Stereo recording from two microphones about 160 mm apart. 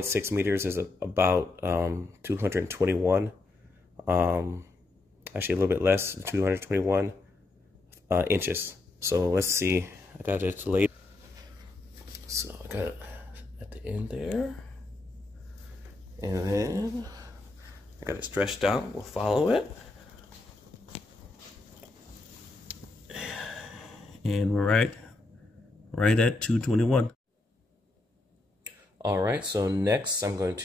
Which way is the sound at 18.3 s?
5° right (ahead or behind).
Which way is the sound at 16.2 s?
20° right (ahead or behind).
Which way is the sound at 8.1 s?
15° right (ahead or behind).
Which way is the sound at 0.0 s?
15° right (ahead or behind).